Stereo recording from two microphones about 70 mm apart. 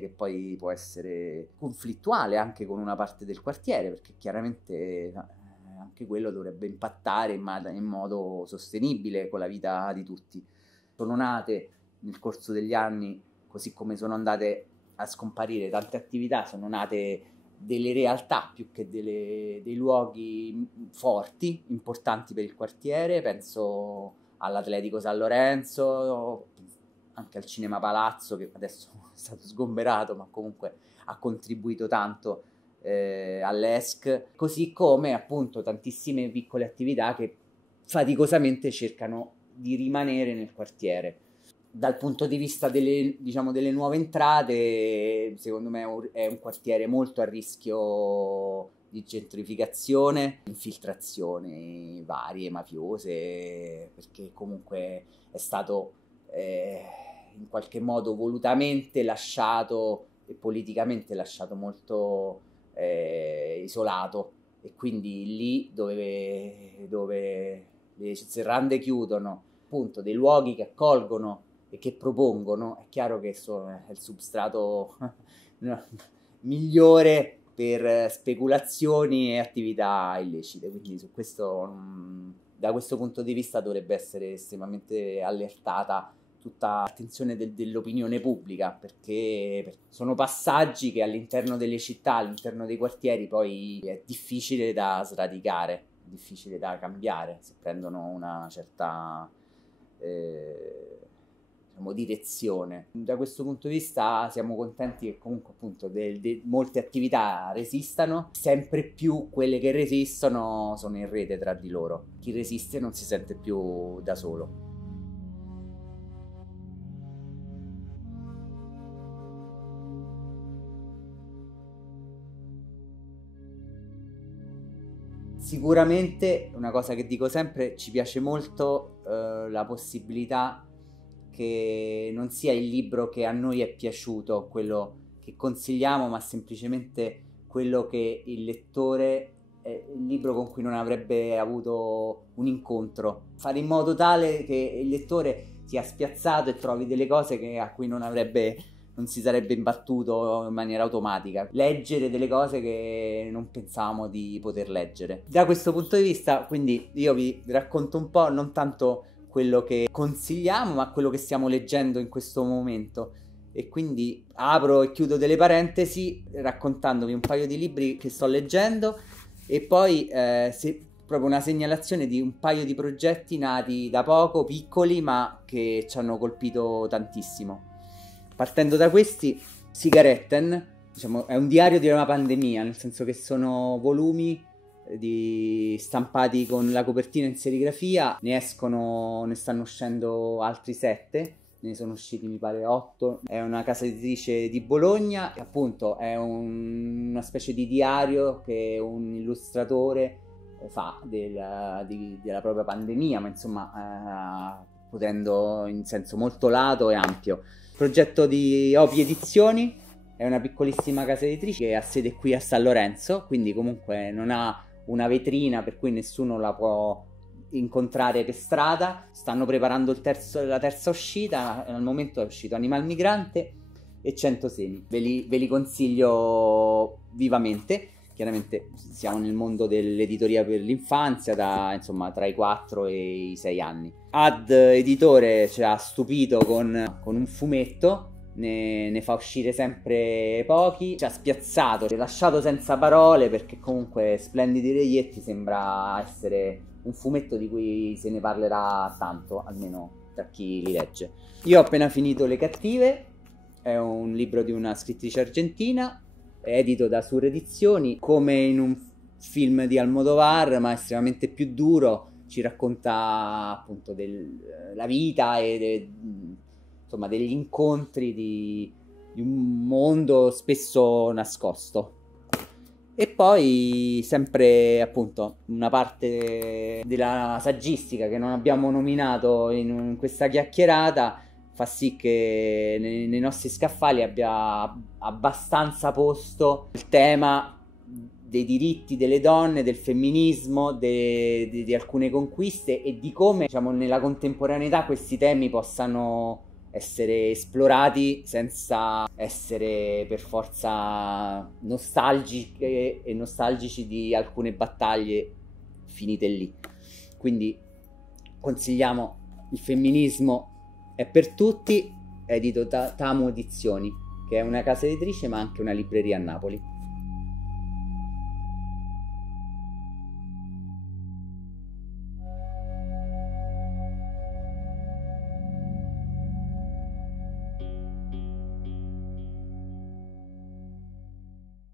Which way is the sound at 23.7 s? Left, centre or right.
Centre.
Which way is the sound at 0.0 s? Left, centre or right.
Centre.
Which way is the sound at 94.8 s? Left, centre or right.
Centre.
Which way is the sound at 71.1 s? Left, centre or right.
Centre.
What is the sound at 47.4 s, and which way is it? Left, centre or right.
Speech, centre.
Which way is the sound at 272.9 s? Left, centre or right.
Centre.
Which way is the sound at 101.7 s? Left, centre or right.
Centre.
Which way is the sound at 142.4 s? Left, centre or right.
Centre.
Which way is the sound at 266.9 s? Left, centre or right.
Centre.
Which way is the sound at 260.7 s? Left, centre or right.
Centre.